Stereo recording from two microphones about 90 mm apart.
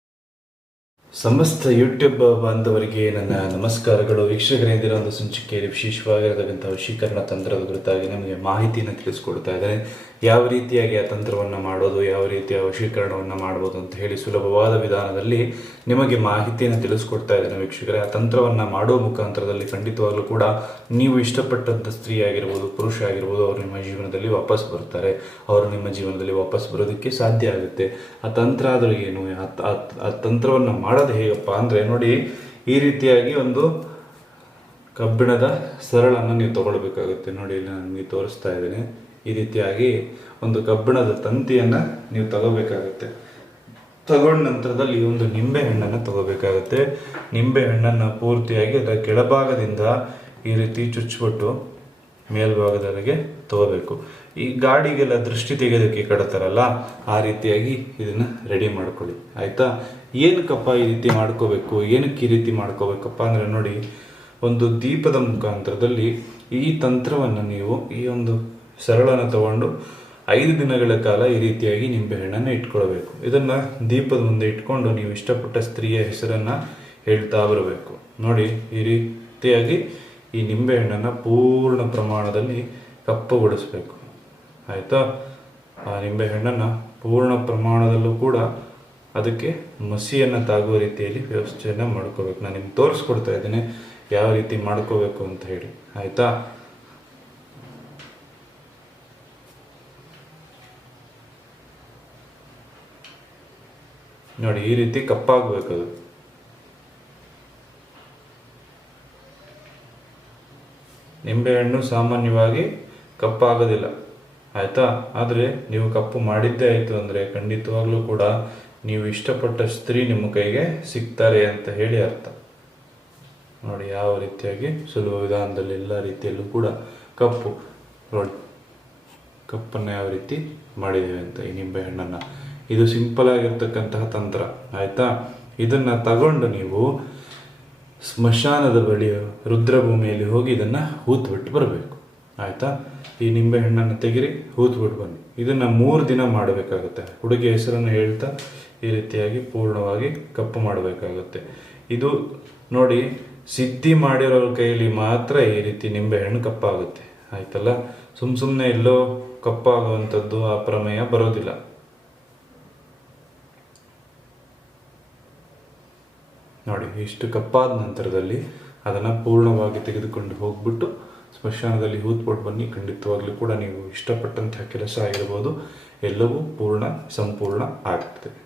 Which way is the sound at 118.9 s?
10° right (ahead or behind).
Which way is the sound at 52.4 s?
15° right (ahead or behind).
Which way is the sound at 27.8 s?
Centre (ahead or behind).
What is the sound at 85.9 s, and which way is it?
A man's voice, 10° right (ahead or behind).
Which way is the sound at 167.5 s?
10° right (ahead or behind).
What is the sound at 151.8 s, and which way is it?
A man's voice, 5° right (ahead or behind).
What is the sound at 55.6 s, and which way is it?
Speech, centre (ahead or behind).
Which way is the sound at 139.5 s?
10° right (ahead or behind).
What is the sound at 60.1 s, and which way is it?
Speech, 10° right (ahead or behind).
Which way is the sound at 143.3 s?
5° right (ahead or behind).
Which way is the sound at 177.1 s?
10° right (ahead or behind).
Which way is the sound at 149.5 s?
20° right (ahead or behind).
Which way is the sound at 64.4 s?
10° right (ahead or behind).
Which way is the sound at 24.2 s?
15° left (ahead or behind).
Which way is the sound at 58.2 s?
5° right (ahead or behind).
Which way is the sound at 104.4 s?
10° right (ahead or behind).